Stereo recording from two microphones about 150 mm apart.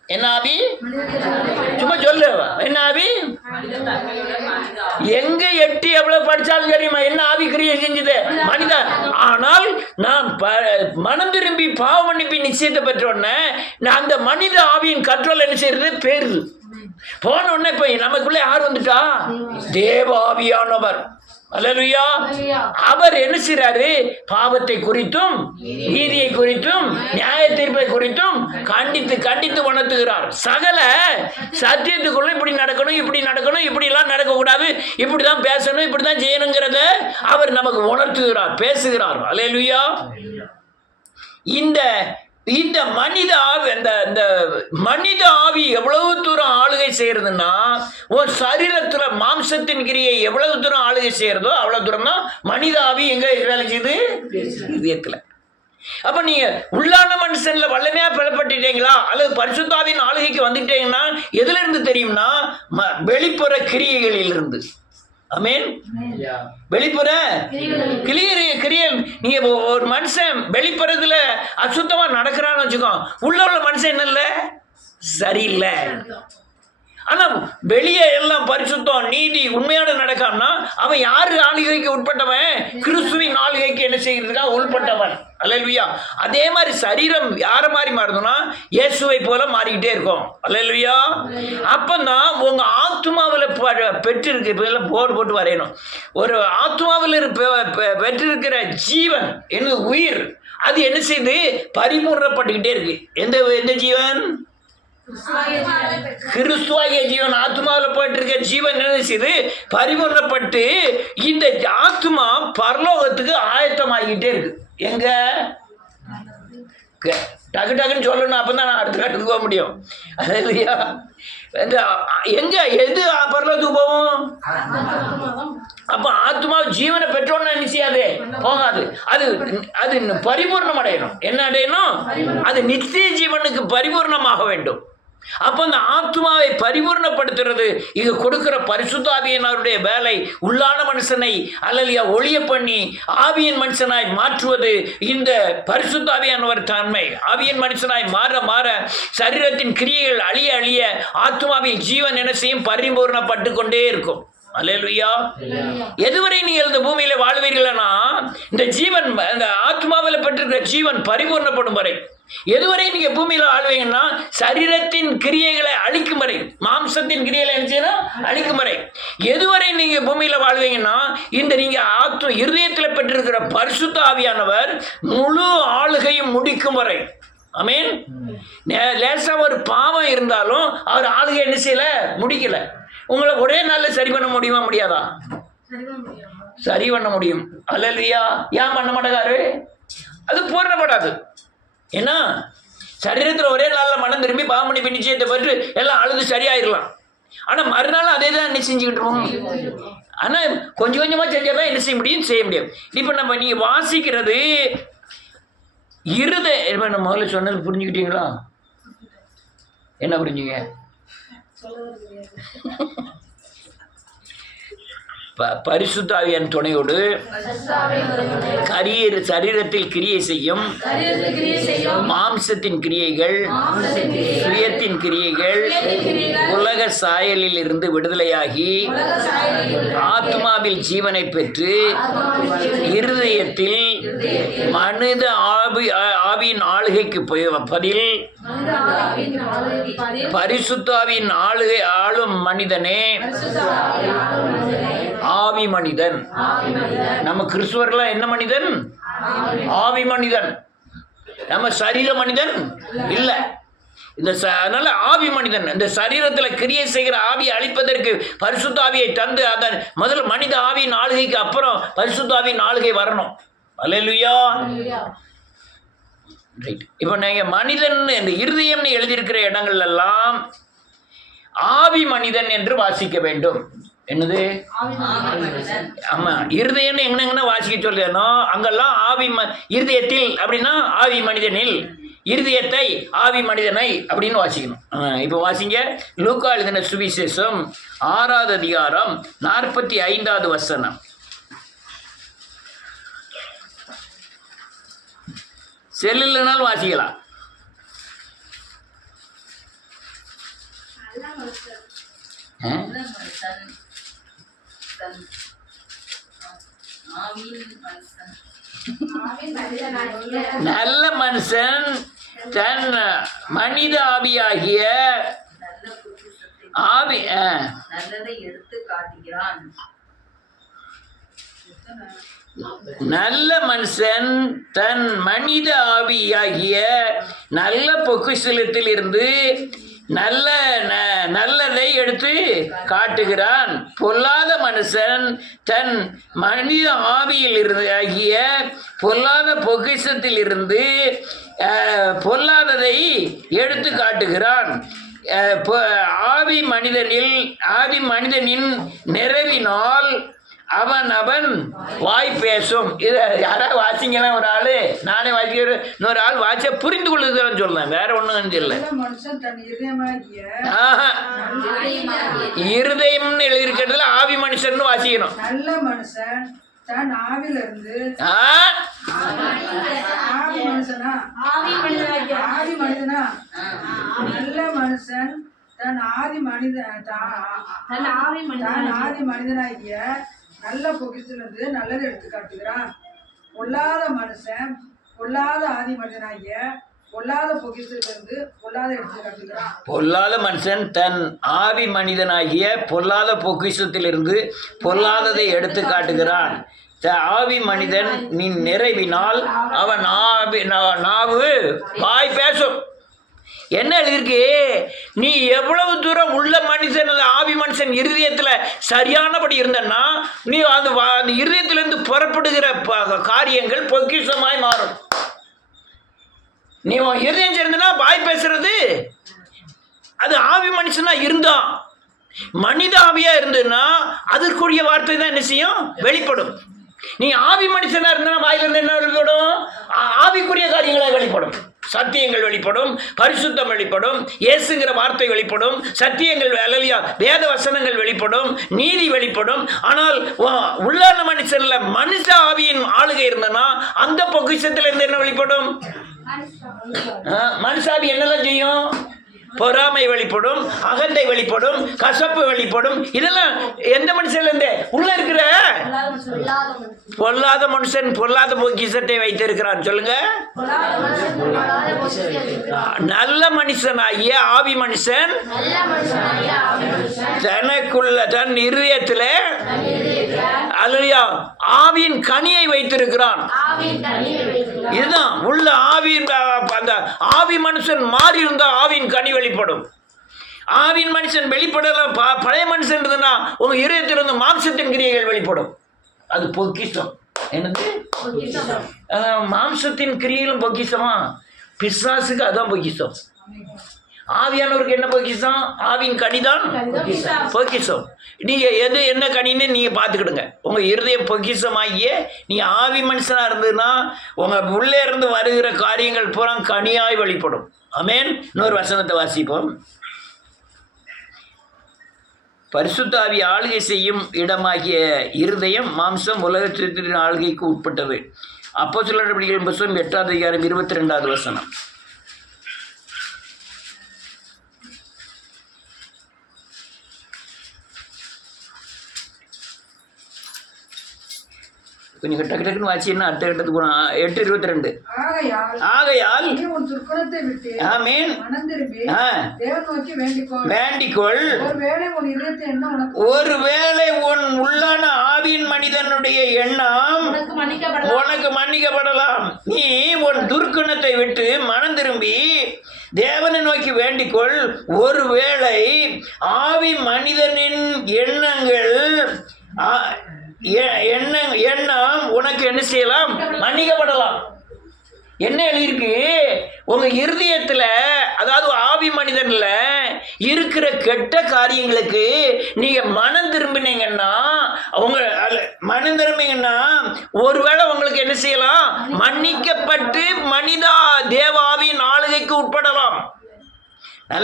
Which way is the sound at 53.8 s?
10° left (ahead or behind).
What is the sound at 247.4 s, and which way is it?
A man's voice, 45° left (ahead or behind).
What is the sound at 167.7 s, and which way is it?
A woman's voice, 10° left (ahead or behind).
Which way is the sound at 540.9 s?
25° left (ahead or behind).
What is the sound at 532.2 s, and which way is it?
A man's voice, 25° left (ahead or behind).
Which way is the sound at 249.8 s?
45° left (ahead or behind).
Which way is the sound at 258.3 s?
40° left (ahead or behind).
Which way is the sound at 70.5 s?
45° left (ahead or behind).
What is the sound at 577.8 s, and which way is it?
A man's voice, 45° left (ahead or behind).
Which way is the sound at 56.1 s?
45° left (ahead or behind).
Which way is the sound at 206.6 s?
45° left (ahead or behind).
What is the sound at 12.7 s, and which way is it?
Speech, 35° left (ahead or behind).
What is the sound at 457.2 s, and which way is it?
A man's voice, 40° left (ahead or behind).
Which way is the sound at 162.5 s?
30° left (ahead or behind).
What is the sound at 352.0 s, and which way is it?
A man's voice, 5° left (ahead or behind).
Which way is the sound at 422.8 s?
45° left (ahead or behind).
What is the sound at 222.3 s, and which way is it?
A man's voice, 30° left (ahead or behind).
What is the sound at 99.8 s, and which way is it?
Speech, 45° left (ahead or behind).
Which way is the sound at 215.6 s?
40° left (ahead or behind).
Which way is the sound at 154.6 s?
5° left (ahead or behind).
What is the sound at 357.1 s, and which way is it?
A man's voice, 45° left (ahead or behind).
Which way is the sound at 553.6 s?
20° left (ahead or behind).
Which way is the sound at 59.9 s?
50° left (ahead or behind).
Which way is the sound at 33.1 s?
55° left (ahead or behind).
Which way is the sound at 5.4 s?
50° left (ahead or behind).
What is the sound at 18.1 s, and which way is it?
Speech, 35° left (ahead or behind).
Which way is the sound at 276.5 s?
45° left (ahead or behind).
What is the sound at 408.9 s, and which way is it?
Speech, 45° left (ahead or behind).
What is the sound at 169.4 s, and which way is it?
A man's voice, 40° left (ahead or behind).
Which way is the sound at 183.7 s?
45° left (ahead or behind).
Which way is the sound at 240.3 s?
30° left (ahead or behind).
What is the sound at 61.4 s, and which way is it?
A man's voice, 40° left (ahead or behind).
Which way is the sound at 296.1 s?
30° left (ahead or behind).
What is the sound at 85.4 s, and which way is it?
Speech, 45° left (ahead or behind).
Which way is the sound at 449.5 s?
45° left (ahead or behind).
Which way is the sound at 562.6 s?
40° left (ahead or behind).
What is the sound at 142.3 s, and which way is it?
Speech, 35° left (ahead or behind).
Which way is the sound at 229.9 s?
30° left (ahead or behind).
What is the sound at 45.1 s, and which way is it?
A man's voice, 40° left (ahead or behind).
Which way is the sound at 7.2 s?
50° left (ahead or behind).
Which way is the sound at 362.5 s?
40° left (ahead or behind).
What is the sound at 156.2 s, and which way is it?
Speech, 45° left (ahead or behind).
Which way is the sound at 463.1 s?
45° left (ahead or behind).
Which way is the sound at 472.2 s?
45° left (ahead or behind).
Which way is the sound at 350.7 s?
30° left (ahead or behind).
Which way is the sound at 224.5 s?
35° left (ahead or behind).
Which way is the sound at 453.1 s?
40° left (ahead or behind).